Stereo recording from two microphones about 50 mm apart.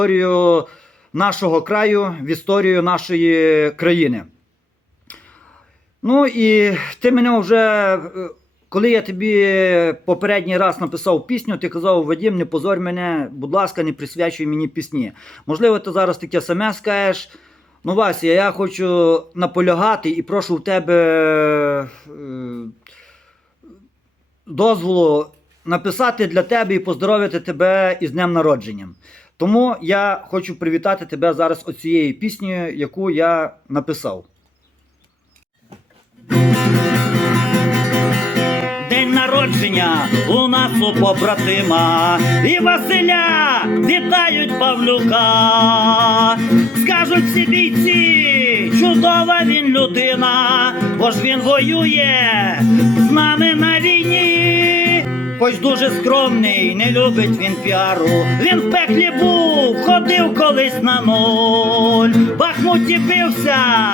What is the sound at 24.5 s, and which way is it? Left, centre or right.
Speech, centre.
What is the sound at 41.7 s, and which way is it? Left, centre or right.
Music, left.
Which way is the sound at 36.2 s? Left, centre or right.
Centre.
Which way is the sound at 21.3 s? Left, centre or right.
Left.